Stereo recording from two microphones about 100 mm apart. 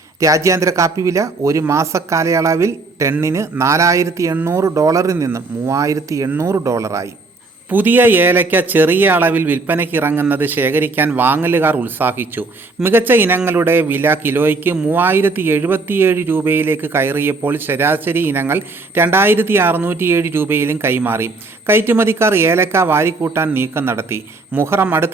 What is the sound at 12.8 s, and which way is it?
A man's voice, 20° right (ahead or behind).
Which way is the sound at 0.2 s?
30° right (ahead or behind).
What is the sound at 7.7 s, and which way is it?
Speech, 20° right (ahead or behind).